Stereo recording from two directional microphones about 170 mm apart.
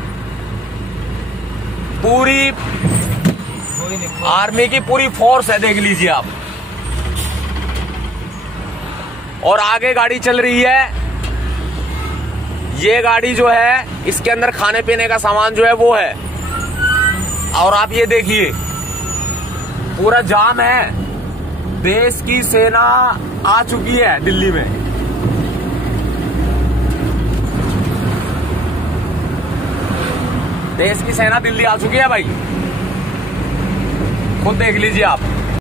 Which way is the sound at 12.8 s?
Centre (ahead or behind).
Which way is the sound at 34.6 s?
Centre (ahead or behind).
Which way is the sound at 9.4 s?
Centre (ahead or behind).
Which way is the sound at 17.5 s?
Centre (ahead or behind).